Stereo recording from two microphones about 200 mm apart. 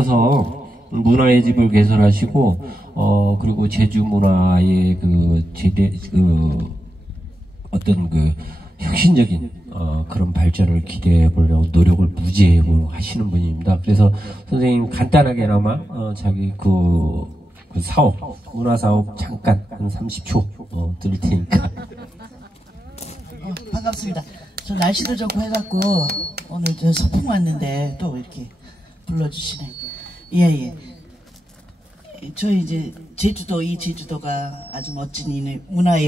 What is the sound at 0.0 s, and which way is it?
A man's voice, 45° right (ahead or behind).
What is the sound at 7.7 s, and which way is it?
A man's voice, 50° right (ahead or behind).